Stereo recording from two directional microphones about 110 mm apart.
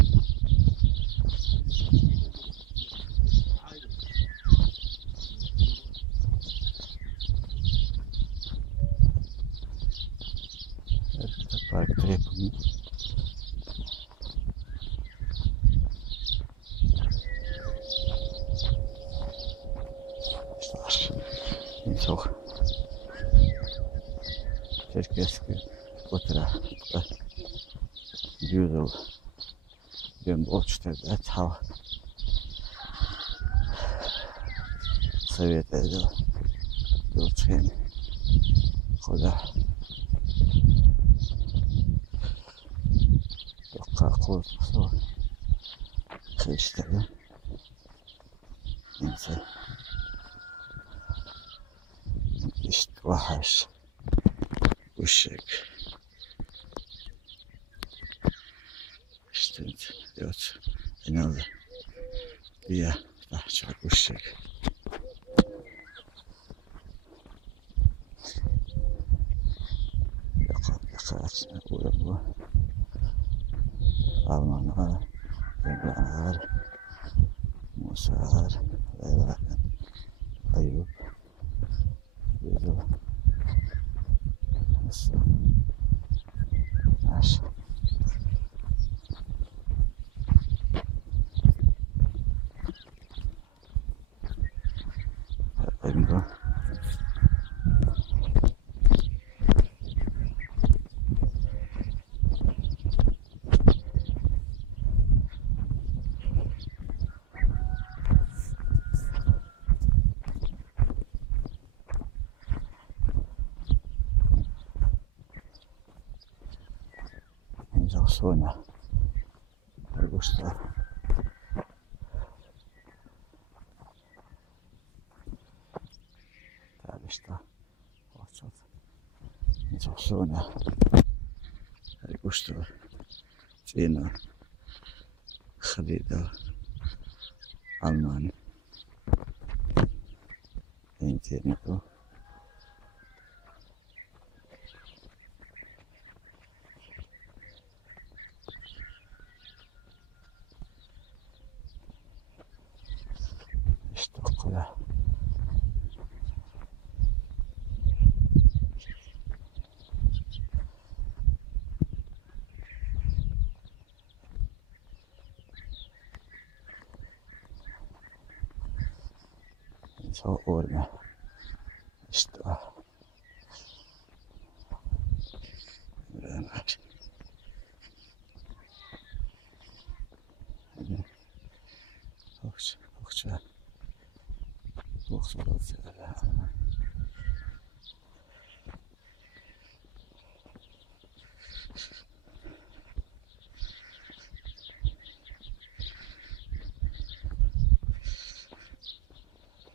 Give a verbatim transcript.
Parkta yapalım. Çok Черкесская утра beautiful ben borçta tava совет это долчен куда какой со кыштыгы инсе İştvahaş ışık işte evet önemli diye daha çok ışık yakar yakarsın bu bu Almanlar Yunanlar Musalar ve Ayup Güzel. Nasıl? Nasıl? Bingo. Zona me gusta täällä está otsat iso zona me gusta siinä خريدة ألمان إنترنتو Stokkoja. Se on orme. Sitä. Ylemäänsä. Onks, onks se? Tuoksella siellä.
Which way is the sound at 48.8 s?
50° right (ahead or behind).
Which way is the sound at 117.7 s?
20° right (ahead or behind).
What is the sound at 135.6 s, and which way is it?
Speech, 45° right (ahead or behind).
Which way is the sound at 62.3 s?
40° right (ahead or behind).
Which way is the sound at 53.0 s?
20° right (ahead or behind).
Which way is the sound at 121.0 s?
15° left (ahead or behind).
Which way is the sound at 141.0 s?
35° right (ahead or behind).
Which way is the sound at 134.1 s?
20° right (ahead or behind).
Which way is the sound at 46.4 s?
25° right (ahead or behind).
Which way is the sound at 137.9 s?
30° right (ahead or behind).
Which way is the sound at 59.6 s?
35° right (ahead or behind).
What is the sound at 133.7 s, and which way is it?
Speech, 40° right (ahead or behind).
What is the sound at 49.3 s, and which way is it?
Speech, 50° right (ahead or behind).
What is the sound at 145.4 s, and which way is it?
Duck, 50° right (ahead or behind).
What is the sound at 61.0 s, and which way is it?
Speech, 35° right (ahead or behind).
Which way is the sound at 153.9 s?
15° right (ahead or behind).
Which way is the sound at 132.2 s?
40° right (ahead or behind).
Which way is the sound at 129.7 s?
25° right (ahead or behind).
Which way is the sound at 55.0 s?
25° right (ahead or behind).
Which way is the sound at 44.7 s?
50° right (ahead or behind).